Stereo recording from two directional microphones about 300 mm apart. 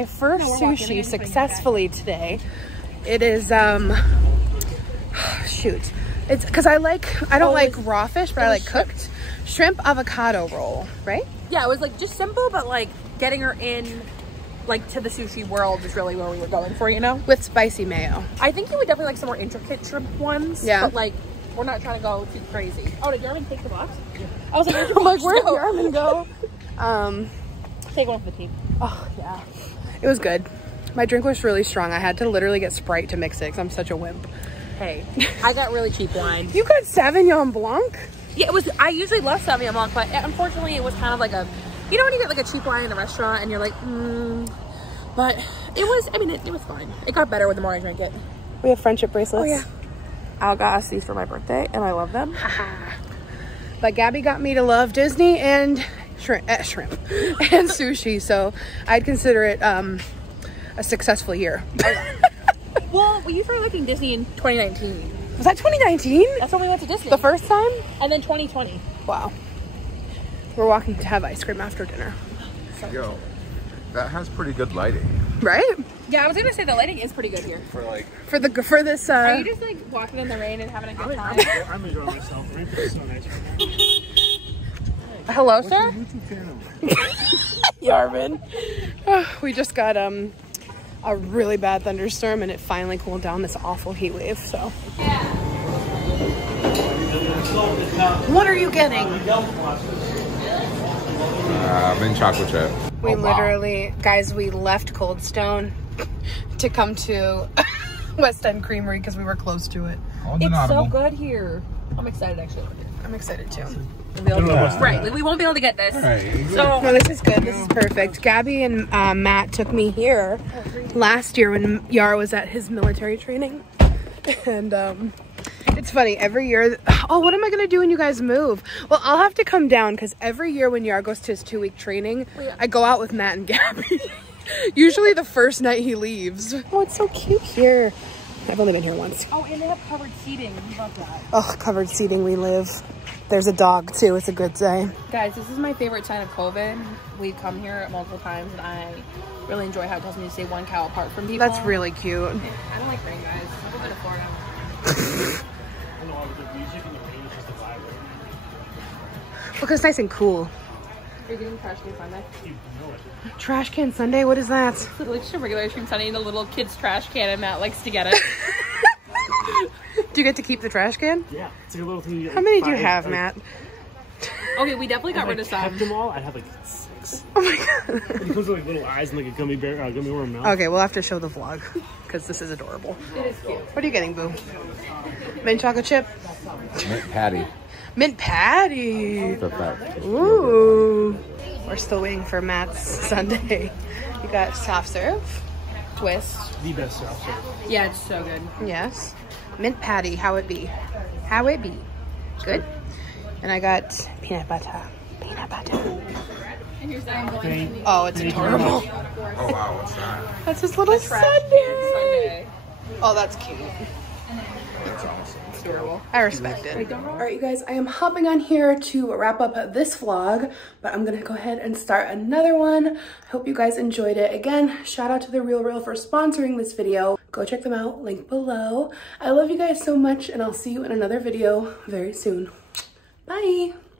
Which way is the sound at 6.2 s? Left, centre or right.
Centre.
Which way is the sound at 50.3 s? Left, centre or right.
Centre.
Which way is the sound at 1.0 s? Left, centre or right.
Centre.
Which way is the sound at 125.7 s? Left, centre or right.
Centre.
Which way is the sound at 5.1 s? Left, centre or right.
Centre.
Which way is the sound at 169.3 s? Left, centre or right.
Centre.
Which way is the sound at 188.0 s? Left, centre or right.
Centre.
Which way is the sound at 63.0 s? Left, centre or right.
Right.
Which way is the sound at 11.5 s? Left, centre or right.
Centre.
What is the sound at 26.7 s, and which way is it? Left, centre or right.
A woman's voice, centre.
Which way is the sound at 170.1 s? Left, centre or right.
Centre.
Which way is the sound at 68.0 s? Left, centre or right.
Centre.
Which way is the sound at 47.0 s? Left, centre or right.
Centre.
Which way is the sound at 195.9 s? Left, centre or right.
Left.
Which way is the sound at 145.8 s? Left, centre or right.
Left.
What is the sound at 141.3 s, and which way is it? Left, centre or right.
A woman's voice, centre.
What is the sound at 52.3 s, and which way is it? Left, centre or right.
A woman's voice, centre.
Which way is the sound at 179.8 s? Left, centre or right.
Centre.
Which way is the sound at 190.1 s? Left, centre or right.
Centre.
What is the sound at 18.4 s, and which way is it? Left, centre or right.
A woman's voice, centre.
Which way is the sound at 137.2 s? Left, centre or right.
Right.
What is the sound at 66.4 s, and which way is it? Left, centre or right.
Speech, right.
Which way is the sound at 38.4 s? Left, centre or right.
Centre.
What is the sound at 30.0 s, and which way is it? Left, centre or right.
A woman's voice, centre.